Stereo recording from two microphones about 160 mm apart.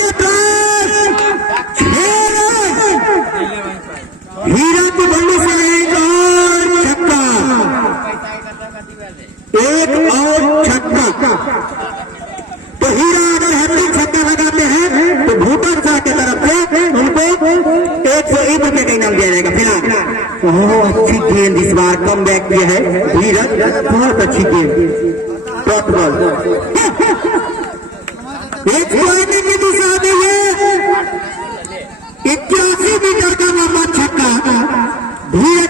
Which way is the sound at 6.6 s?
50° right (ahead or behind).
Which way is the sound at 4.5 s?
50° right (ahead or behind).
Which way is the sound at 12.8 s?
50° right (ahead or behind).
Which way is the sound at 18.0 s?
45° right (ahead or behind).